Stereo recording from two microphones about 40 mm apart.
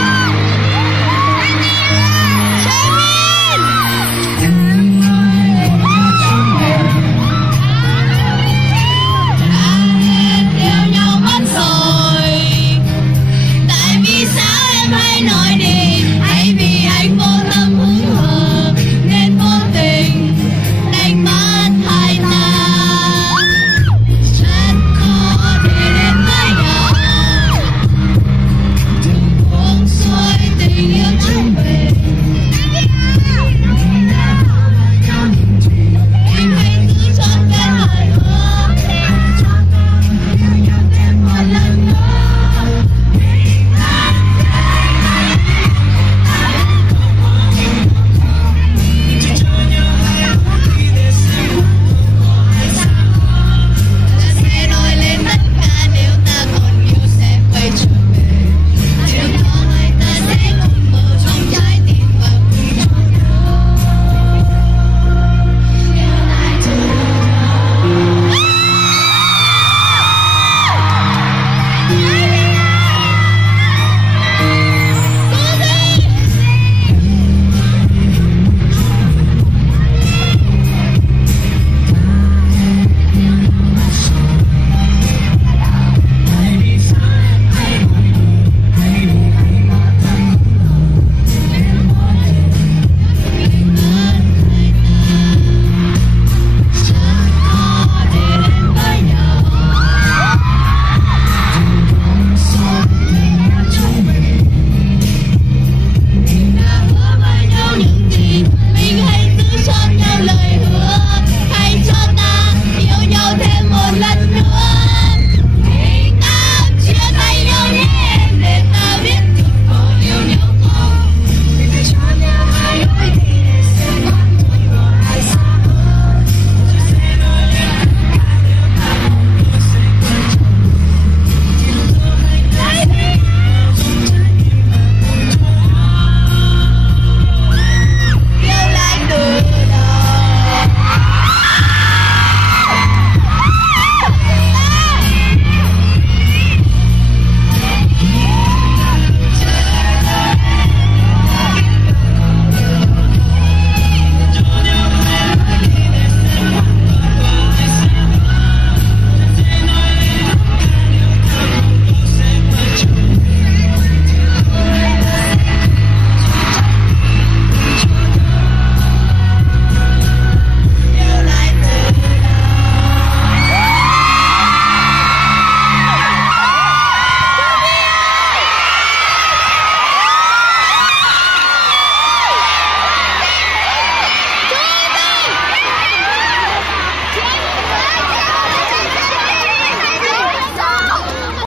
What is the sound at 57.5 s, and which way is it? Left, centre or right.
Music, right.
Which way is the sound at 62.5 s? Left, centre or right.
Left.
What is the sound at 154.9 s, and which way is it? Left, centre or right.
Music, left.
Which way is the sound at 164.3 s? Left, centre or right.
Left.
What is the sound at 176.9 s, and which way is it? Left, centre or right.
Music, centre.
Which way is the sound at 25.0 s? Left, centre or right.
Right.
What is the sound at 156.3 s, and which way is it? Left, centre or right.
Music, left.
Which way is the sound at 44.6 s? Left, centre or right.
Centre.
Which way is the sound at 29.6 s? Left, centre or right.
Right.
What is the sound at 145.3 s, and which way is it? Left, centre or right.
Music, centre.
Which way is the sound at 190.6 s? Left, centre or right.
Right.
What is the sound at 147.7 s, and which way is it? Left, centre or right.
Music, left.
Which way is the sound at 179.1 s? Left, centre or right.
Right.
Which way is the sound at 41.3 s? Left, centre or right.
Right.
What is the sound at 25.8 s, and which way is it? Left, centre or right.
Music, centre.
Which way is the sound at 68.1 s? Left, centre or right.
Centre.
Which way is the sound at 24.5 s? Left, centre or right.
Centre.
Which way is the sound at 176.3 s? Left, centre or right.
Right.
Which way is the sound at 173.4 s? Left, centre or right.
Centre.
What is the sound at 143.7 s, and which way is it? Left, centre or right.
Music, centre.